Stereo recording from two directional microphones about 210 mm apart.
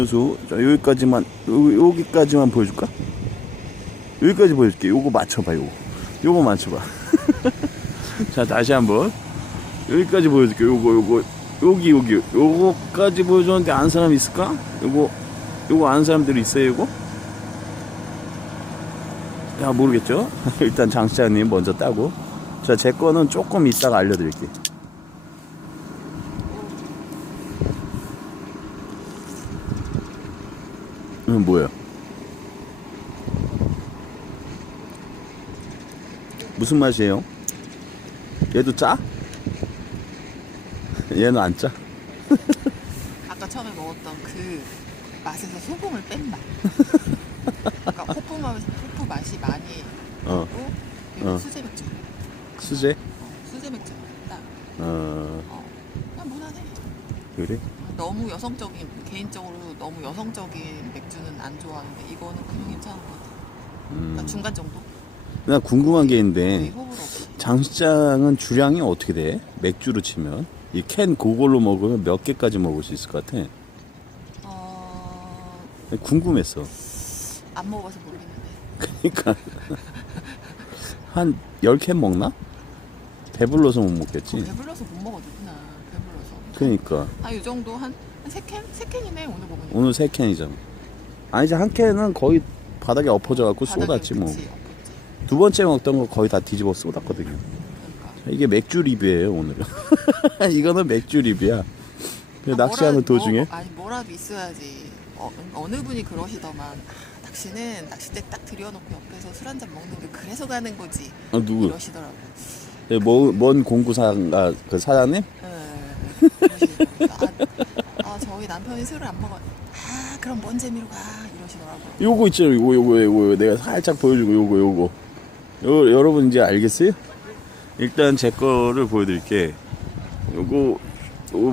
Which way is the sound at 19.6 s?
5° left (ahead or behind).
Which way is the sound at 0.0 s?
10° left (ahead or behind).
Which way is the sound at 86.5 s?
20° left (ahead or behind).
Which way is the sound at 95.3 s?
15° left (ahead or behind).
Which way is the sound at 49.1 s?
Centre (ahead or behind).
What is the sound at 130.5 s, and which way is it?
Speech, centre (ahead or behind).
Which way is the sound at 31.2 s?
15° left (ahead or behind).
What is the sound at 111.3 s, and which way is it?
Speech, 25° left (ahead or behind).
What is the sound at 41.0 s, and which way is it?
Speech, 15° left (ahead or behind).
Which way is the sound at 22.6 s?
10° left (ahead or behind).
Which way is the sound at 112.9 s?
25° left (ahead or behind).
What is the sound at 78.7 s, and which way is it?
Speech, 20° left (ahead or behind).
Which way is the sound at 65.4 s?
20° left (ahead or behind).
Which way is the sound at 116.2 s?
25° left (ahead or behind).